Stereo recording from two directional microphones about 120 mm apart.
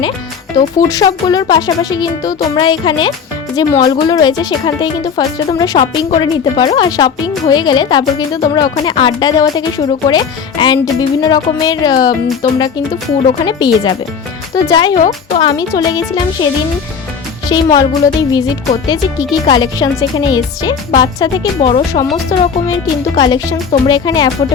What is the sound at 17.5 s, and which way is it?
Speech, 35° left (ahead or behind).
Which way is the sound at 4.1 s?
35° left (ahead or behind).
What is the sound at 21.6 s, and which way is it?
Speech, 50° left (ahead or behind).